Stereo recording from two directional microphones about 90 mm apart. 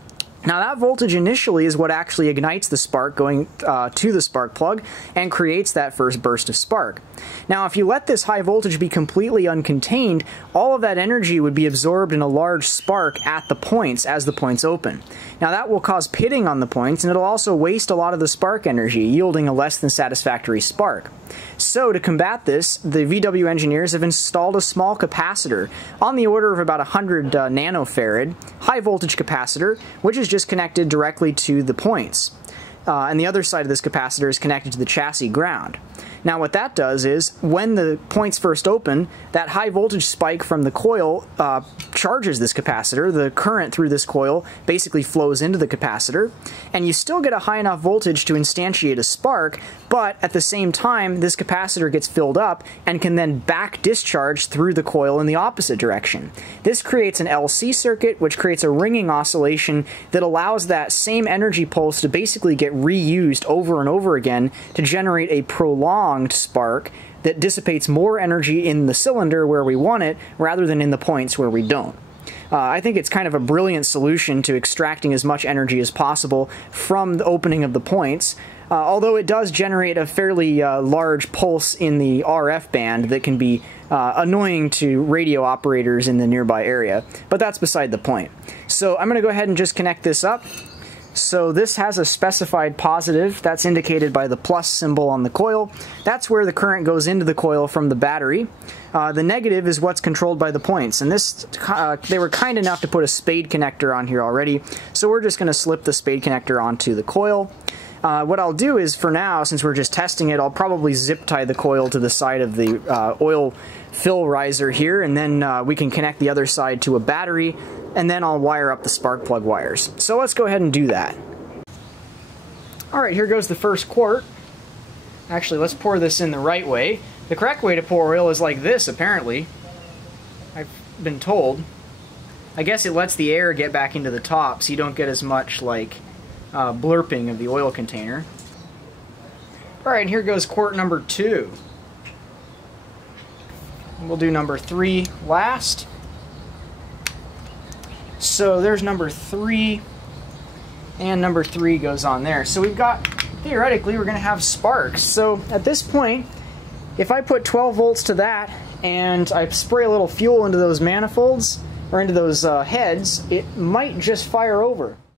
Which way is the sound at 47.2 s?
35° right (ahead or behind).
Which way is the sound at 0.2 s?
35° right (ahead or behind).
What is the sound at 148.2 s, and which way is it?
Speech, centre (ahead or behind).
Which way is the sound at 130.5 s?
15° left (ahead or behind).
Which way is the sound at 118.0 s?
35° right (ahead or behind).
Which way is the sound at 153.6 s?
Centre (ahead or behind).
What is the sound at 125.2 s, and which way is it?
Speech, 15° left (ahead or behind).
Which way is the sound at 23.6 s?
30° right (ahead or behind).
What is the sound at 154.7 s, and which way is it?
Speech, 20° left (ahead or behind).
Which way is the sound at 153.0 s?
15° right (ahead or behind).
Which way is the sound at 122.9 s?
40° left (ahead or behind).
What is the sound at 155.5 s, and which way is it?
Speech, 45° left (ahead or behind).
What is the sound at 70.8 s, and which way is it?
Speech, 20° right (ahead or behind).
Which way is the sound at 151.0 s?
Centre (ahead or behind).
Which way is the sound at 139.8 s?
15° left (ahead or behind).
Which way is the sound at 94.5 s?
35° right (ahead or behind).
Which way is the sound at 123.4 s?
20° left (ahead or behind).